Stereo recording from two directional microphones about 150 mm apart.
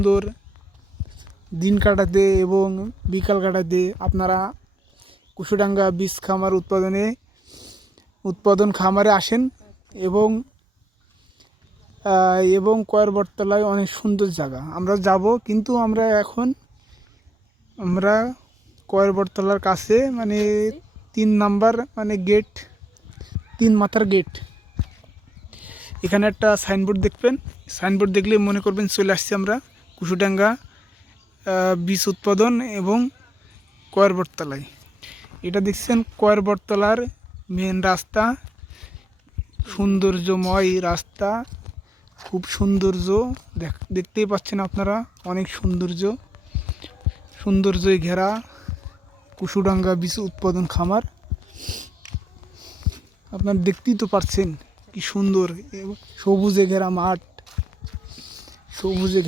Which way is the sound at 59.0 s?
30° right (ahead or behind).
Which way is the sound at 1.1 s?
30° right (ahead or behind).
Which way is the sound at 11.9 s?
30° right (ahead or behind).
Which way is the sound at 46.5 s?
10° right (ahead or behind).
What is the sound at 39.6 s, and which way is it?
Speech, 5° right (ahead or behind).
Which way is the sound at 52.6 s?
30° right (ahead or behind).